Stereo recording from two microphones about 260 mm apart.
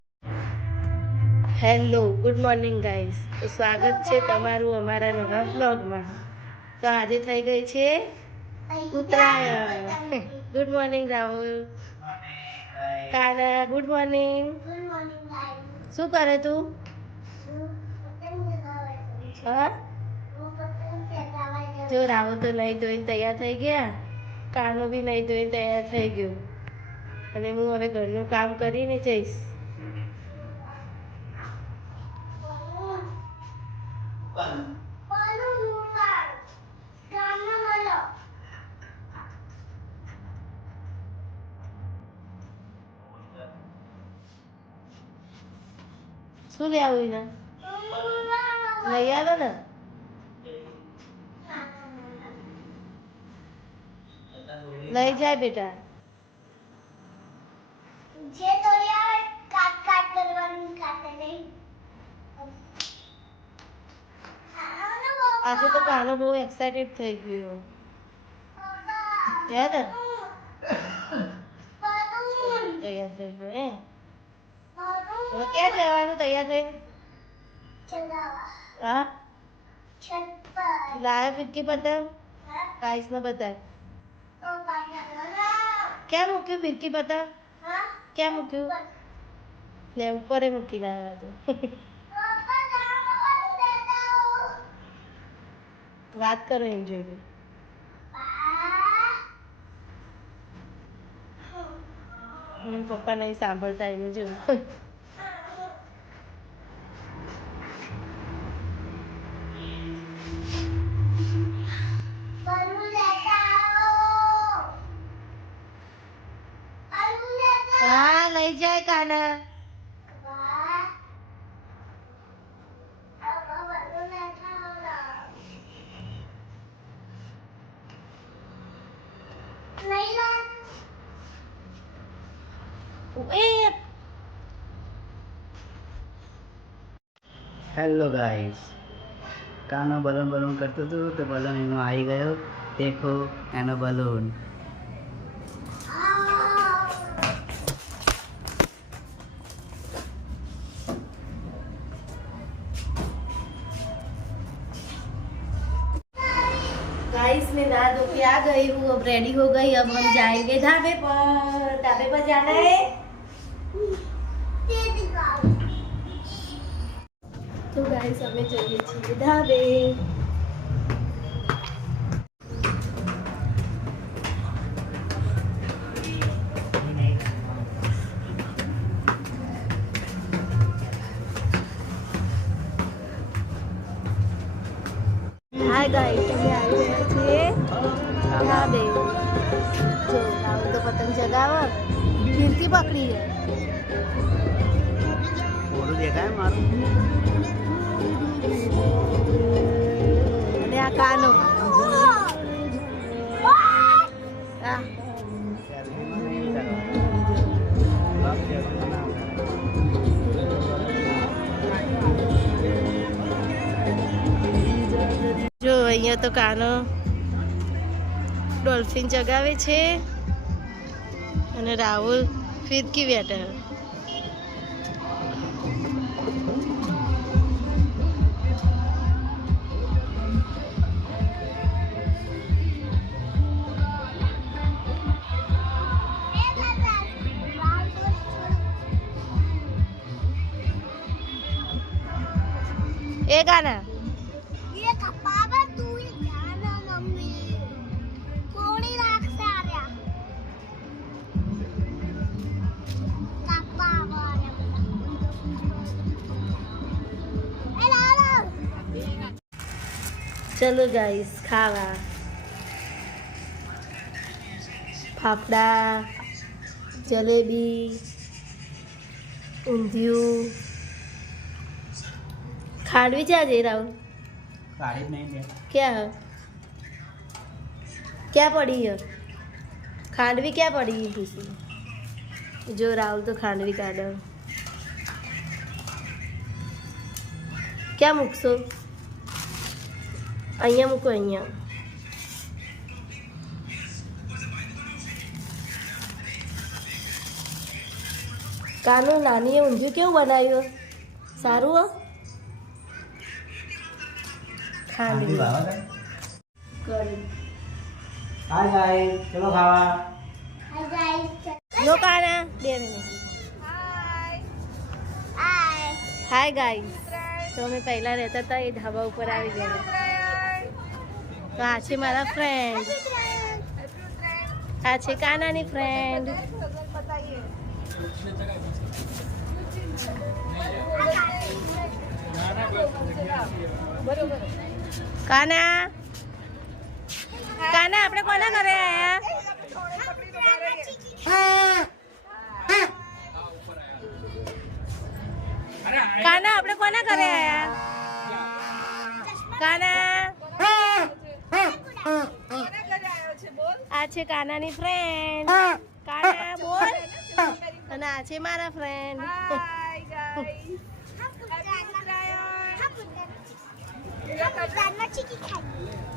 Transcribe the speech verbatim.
Hello good morning guys. તો સ્વાગત છે તમારું અમારા નવા બ્લોગમાં. તો આજે થઈ ગઈ છે ઉત્તરાયણ. Good morning Rahul. કાના ગુડ મોર્નિંગ. શું કરે તું? હા જો રાહુલ તો નહીં ધોઈને તૈયાર થઈ ગયા, કાનો બી નહીં ધોઈને તૈયાર થઈ ગયો, અને હું હવે ઘરનું કામ કરીને જઈશ. શું લે આવું ને લઈ આવે ને? લઈ જાય બેટા. જે તો યાર કાટ કાટ કરવાનું કાટે નહીં. આજે તો કાનો બહુ એક્સાઇટેડ થઈ ગયો. યાદ તૈયાર થઈ ગયો હે? હવે ક્યાં જવાનું તૈયાર થઈ? હા લાયા ફિક્કી પતંગ ગાઈસ ને બતાય. ક્યાં મૂક્યું ફિક્કી પતંગ? ક્યાં મૂક્યું? લે ઉપર મૂકી લાવ્યા તો. વાત કરો એન્જોય કરી. પપ્પા નહીં સાંભળતા એને જો. હા લઈ જાય કાના. હેલો ગાઈસ, કાનો બલૂન બલૂન કરતો હતો તો બલૂન એમાં આવી ગયો. દેખો એનો બલૂન. गाइस मैं नहा धो के आ गई हूँ, अब रेडी हो गई. अब हम जाएंगे ढाबे पर. ढाबे पर जाना है. तो गाइस हमें चाहिए चाहिए ढाबे. હાય ગાઈસ, અમે આવી રહ્યા છીએ ધાબે. જો રાહુલ તો પતંગ ચગાવે, કીર્તિ પકડી છે. ઓલું દેખાય મારું. અને આ કાનો આ જો અહીંયા તો કાનો ડોલ્ફિન ચગાવે છે અને રાહુલ ફિરકી બેઠા. એ ગાના ચલો ગાઈસ ખાવા. ફાફડા, જલેબી, ઊંધિયું. ખાડવી ક્યાં જઈ રાહુલ? ખાડી નહીં ક્યાં ક્યાં પડી है ખાંડવી ક્યાં પડી ખુશી? જો રાહુલ તો ખાંડવી કાઢો. ક્યાં મૂકશો? અહીંયા મૂકો. અહીંયા કાનું નાનીએ ઊંધિયું કેવું બનાવ્યું? સારું હો. ખાંડવી કરી. હાય ગાઈસ, ચલો ખાવા. Hi guys. નો કાના બે મિનિટ. હાય હાય હાય ગાઈસ. તો અમે પહેલા રહેતા હતા એ ધાબા ઉપર આવી ગયા. તો આ છે મારા ફ્રેન્ડ, આ છે કાનાની ફ્રેન્ડ. કાના કાના આપણે કોના ઘરે આયા? કાના આપણે કોના ઘરે આયા? કાના આ છે કાનાની ફ્રેન્ડ. કાના બોલ. અને આ છે મારા ફ્રેન્ડ.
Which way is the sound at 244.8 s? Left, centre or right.
Left.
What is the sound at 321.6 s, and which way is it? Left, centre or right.
Speech, centre.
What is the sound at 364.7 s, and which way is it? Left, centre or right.
A child's voice, centre.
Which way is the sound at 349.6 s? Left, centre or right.
Centre.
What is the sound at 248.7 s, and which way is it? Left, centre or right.
Child singing, left.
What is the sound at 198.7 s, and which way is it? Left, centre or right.
Music, left.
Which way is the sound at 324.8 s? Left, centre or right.
Centre.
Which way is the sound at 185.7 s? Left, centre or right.
Centre.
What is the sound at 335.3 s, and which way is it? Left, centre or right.
Speech, centre.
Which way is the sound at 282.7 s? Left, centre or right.
Centre.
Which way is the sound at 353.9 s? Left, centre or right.
Centre.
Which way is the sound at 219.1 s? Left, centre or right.
Right.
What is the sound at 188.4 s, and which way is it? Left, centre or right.
Music, centre.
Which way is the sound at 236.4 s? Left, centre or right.
Right.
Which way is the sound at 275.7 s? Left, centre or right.
Centre.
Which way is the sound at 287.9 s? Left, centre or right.
Centre.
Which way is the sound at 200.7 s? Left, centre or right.
Centre.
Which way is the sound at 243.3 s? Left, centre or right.
Centre.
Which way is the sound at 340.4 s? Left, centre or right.
Right.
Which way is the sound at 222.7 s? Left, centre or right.
Centre.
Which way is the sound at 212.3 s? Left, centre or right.
Right.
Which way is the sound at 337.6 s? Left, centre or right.
Centre.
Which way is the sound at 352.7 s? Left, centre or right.
Right.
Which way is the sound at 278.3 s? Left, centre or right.
Centre.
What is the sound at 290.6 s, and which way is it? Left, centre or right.
A woman's voice, centre.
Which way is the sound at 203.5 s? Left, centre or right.
Centre.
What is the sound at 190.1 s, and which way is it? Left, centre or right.
Speech, centre.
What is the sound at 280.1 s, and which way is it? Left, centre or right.
A woman's voice, centre.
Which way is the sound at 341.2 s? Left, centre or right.
Centre.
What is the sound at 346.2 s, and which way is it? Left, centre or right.
A woman's voice, centre.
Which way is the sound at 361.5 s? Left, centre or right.
Left.